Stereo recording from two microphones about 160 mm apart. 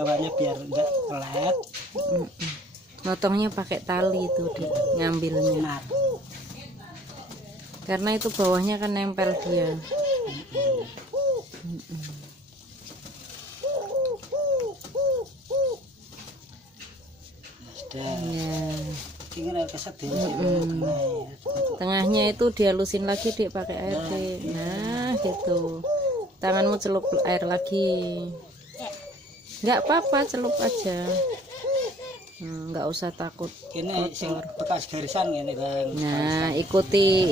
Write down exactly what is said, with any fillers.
bawahnya biar enggak telat. Potongnya pakai tali itu deh, ngambilnya. Karena itu bawahnya kan nempel dia. Ya. Tengahnya itu dihalusin lagi dik pakai air dik. Nah gitu. Tanganmu celup air lagi. Nggak apa-apa, celup aja. Nggak usah takut kotor. Ini bekas garisan ini bang. Nah ikuti.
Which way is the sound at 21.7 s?
25° right (ahead or behind).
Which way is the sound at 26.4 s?
25° right (ahead or behind).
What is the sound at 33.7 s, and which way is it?
Speech, 45° right (ahead or behind).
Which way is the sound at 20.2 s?
30° right (ahead or behind).